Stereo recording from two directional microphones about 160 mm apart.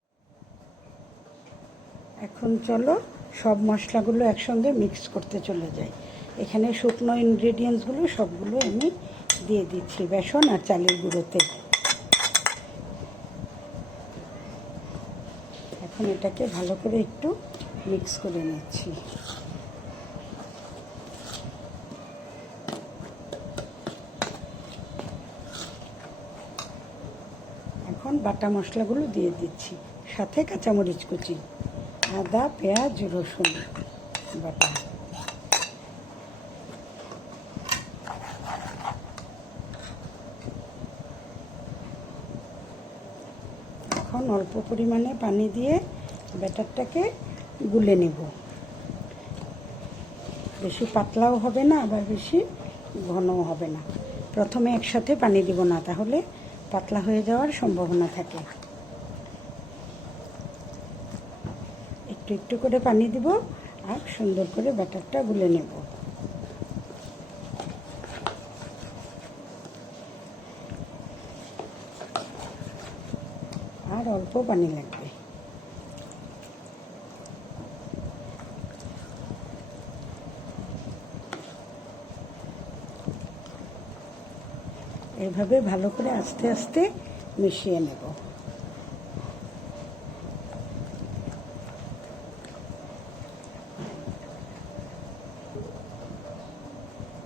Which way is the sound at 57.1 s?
5° left (ahead or behind).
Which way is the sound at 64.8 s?
15° left (ahead or behind).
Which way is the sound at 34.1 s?
15° left (ahead or behind).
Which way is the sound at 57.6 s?
15° left (ahead or behind).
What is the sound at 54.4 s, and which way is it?
Speech, 10° left (ahead or behind).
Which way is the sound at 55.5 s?
15° left (ahead or behind).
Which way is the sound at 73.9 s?
25° left (ahead or behind).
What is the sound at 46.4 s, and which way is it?
Speech, 15° left (ahead or behind).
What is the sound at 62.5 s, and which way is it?
Speech, 15° left (ahead or behind).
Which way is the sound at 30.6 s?
15° left (ahead or behind).